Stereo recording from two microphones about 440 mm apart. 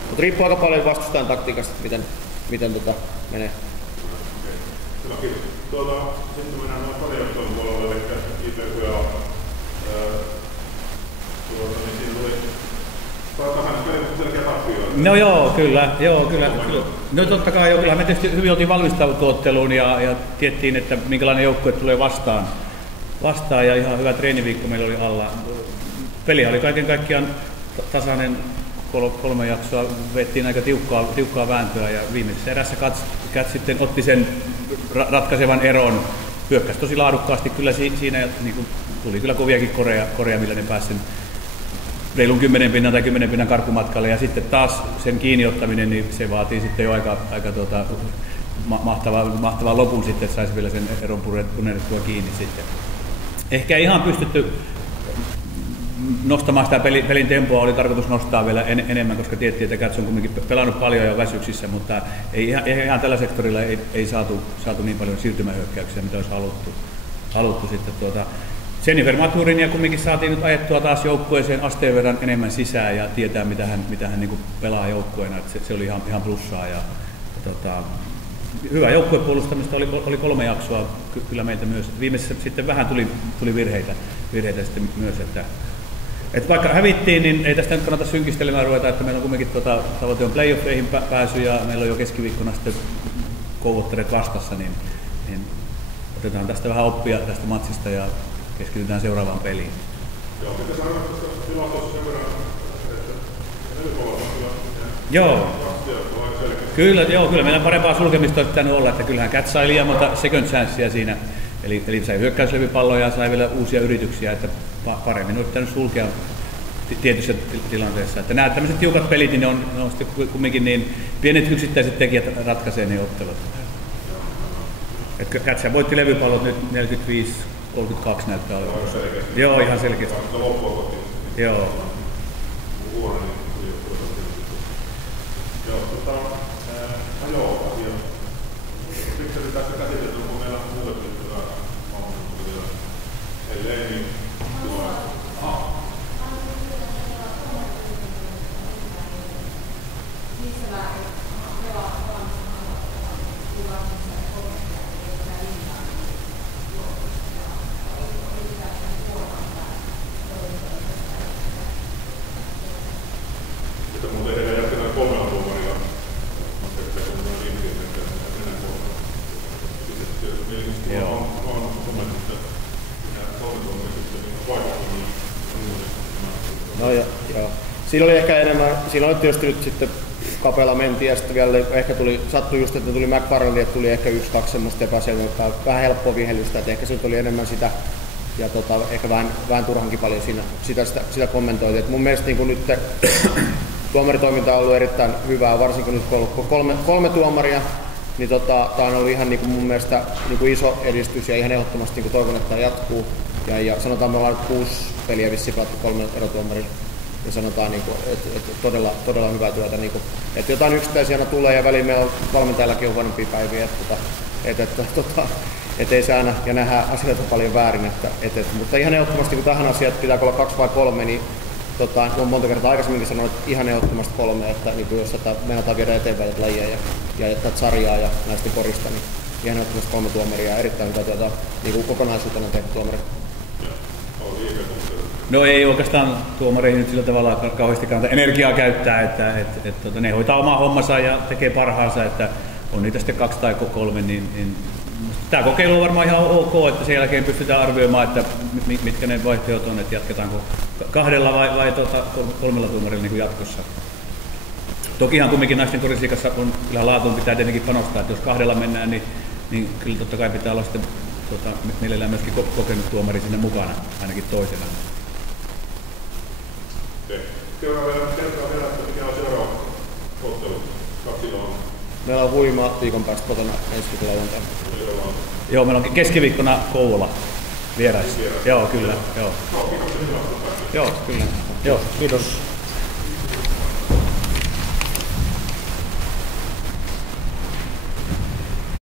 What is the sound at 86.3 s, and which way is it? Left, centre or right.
A man's voice, right.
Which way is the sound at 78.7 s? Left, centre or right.
Right.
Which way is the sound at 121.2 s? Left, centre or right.
Centre.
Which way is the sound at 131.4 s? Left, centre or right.
Right.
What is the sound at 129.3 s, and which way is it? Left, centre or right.
Speech, right.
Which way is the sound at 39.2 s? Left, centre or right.
Centre.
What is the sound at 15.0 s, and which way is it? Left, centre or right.
A man's voice, centre.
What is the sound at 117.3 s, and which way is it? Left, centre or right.
Speech, right.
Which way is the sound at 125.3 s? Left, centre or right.
Right.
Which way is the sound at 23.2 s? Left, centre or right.
Centre.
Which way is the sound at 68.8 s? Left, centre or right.
Right.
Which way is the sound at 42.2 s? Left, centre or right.
Centre.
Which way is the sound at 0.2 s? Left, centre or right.
Left.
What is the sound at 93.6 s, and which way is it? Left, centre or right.
A man's voice, right.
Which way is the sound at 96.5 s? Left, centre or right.
Centre.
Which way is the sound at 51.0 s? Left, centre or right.
Centre.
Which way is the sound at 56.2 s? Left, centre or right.
Centre.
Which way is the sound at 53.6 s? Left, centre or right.
Right.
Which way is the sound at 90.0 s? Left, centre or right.
Centre.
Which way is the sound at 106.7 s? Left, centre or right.
Right.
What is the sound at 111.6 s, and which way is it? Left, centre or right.
Speech, centre.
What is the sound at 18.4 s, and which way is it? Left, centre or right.
A man's voice, centre.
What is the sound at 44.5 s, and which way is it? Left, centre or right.
A man's voice, centre.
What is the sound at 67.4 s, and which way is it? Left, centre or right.
A man's voice, right.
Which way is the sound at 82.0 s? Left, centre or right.
Right.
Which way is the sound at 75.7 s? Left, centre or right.
Right.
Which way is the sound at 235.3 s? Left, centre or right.
Right.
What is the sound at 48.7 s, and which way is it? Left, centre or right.
A man's voice, centre.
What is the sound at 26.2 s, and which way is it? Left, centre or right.
A man's voice, right.